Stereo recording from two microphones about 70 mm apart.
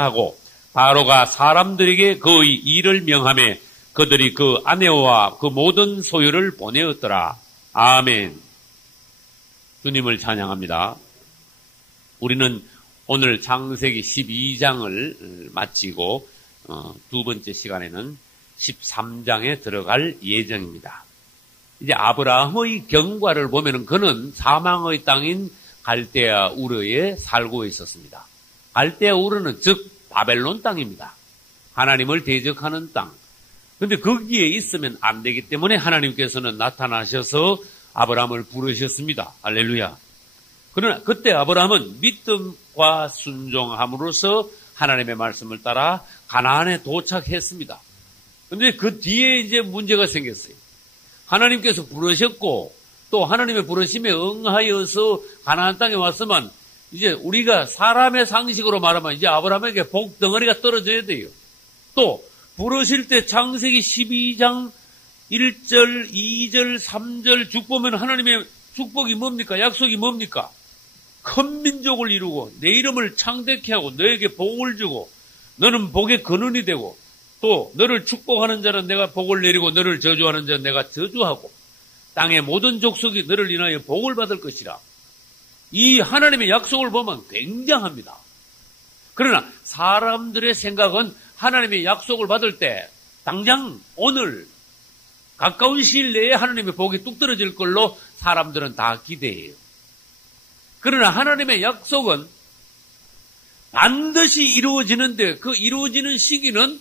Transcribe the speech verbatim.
하고 바로가 사람들에게 그의 일을 명하며 그들이 그 아내와 그 모든 소유를 보내었더라. 아멘. 주님을 찬양합니다. 우리는 오늘 창세기 십이 장을 마치고 어, 두 번째 시간에는 십삼 장에 들어갈 예정입니다. 이제 아브라함의 경과를 보면은 그는 사망의 땅인 갈대아 우르에 살고 있었습니다. 갈대아 우르는 즉 바벨론 땅입니다. 하나님을 대적하는 땅. 근데 거기에 있으면 안 되기 때문에 하나님께서는 나타나셔서 아브라함을 부르셨습니다. 할렐루야. 그러나 그때 아브라함은 믿음과 순종함으로써 하나님의 말씀을 따라 가나안에 도착했습니다. 근데 그 뒤에 이제 문제가 생겼어요. 하나님께서 부르셨고 또 하나님의 부르심에 응하여서 가나안 땅에 왔으면 이제 우리가 사람의 상식으로 말하면 이제 아브라함에게 복 덩어리가 떨어져야 돼요. 또 부르실 때 창세기 십이 장 일 절, 이 절, 삼 절 쭉 보면 하나님의 축복이 뭡니까? 약속이 뭡니까? 큰 민족을 이루고 내 이름을 창대케 하고 너에게 복을 주고 너는 복의 근원이 되고 또 너를 축복하는 자는 내가 복을 내리고 너를 저주하는 자는 내가 저주하고 땅의 모든 족속이 너를 인하여 복을 받을 것이라. 이 하나님의 약속을 보면 굉장합니다. 그러나 사람들의 생각은 하나님의 약속을 받을 때 당장 오늘 가까운 시일 내에 하나님의 복이 뚝 떨어질 걸로 사람들은 다 기대해요. 그러나 하나님의 약속은 반드시 이루어지는데 그 이루어지는 시기는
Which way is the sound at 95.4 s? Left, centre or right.
Left.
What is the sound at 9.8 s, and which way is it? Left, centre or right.
A man's voice, left.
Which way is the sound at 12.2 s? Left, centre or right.
Left.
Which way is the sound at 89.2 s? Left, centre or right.
Left.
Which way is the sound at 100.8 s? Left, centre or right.
Left.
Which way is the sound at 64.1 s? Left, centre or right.
Left.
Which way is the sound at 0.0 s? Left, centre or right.
Left.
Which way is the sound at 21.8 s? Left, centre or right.
Left.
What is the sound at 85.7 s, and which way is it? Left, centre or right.
A man's voice, left.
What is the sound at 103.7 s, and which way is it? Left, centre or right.
A man's voice, left.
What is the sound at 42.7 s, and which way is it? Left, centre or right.
A man's voice, left.